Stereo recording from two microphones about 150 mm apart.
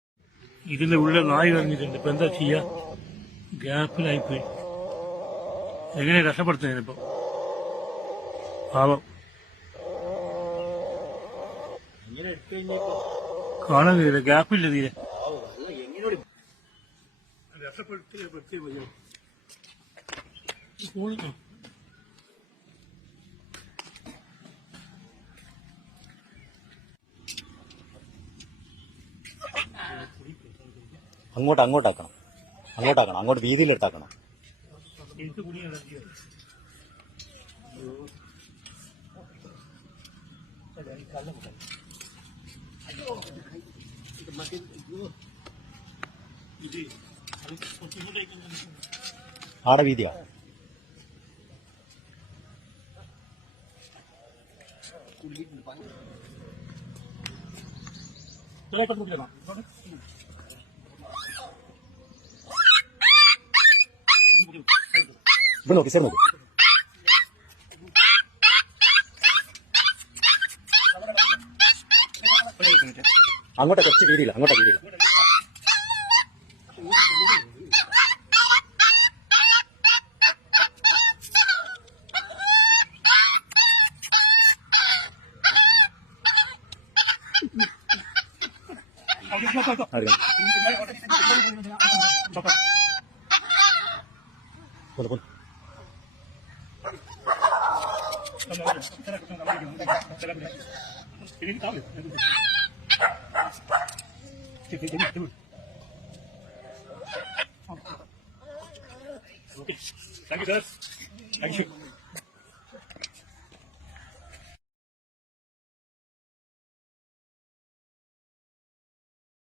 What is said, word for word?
ഇതിന്റെ ഉള്ളിൽ നായ ഇറങ്ങിയിട്ടുണ്ട്. ഇപ്പൊ എന്താ ചെയ്യാ? ഗ്യാപ്പിലായിപ്പോയി. എങ്ങനെ രക്ഷപ്പെടുത്തുന്നതിനിപ്പോ? പാവം കാണാൻ കഴിയില്ല, ഗ്യാപ്പില്ല തീരെ. രക്ഷപ്പെടുത്തിയ പ്രത്യേക അങ്ങോട്ട് അങ്ങോട്ടാക്കണം അങ്ങോട്ടാക്കണം അങ്ങോട്ട് വീതിയിലിട്ടാക്കണം. ആടെ വീതിയാ ഇവിടെ നോക്കി സാർ നോക്കി. അങ്ങോട്ട് കുറച്ച് വീതിയില്ല, അങ്ങോട്ടാ വീതിയില്ല. പോലെ പോലെ Okay. Thank you, sir. Thank you.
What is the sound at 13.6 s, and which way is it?
A man's voice, centre (ahead or behind).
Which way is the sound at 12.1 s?
35° right (ahead or behind).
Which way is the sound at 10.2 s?
5° left (ahead or behind).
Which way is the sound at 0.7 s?
Centre (ahead or behind).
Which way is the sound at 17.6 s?
20° left (ahead or behind).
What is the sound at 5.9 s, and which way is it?
Speech, centre (ahead or behind).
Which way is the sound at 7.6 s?
Centre (ahead or behind).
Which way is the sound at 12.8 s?
Centre (ahead or behind).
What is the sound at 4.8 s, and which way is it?
Cat, 15° left (ahead or behind).